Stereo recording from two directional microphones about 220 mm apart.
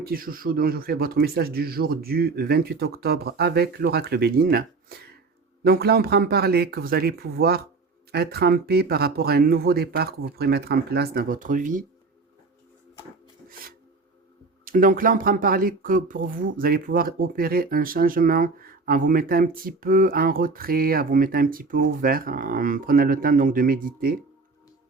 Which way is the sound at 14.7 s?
40° right (ahead or behind).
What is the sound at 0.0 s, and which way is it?
Speech, 40° right (ahead or behind).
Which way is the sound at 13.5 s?
40° right (ahead or behind).